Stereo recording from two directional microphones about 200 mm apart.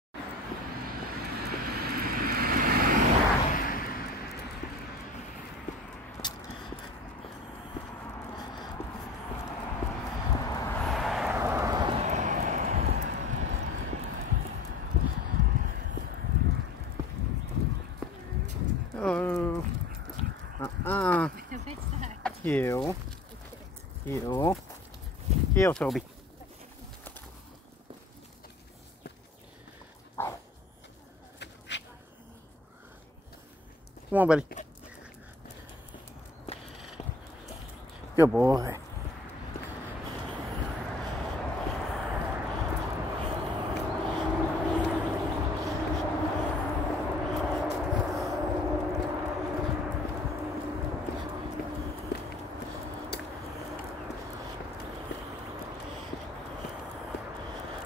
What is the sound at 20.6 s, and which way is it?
Speech, 10° left (ahead or behind).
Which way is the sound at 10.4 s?
15° left (ahead or behind).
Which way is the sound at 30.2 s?
10° left (ahead or behind).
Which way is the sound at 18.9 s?
5° left (ahead or behind).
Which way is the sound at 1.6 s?
50° right (ahead or behind).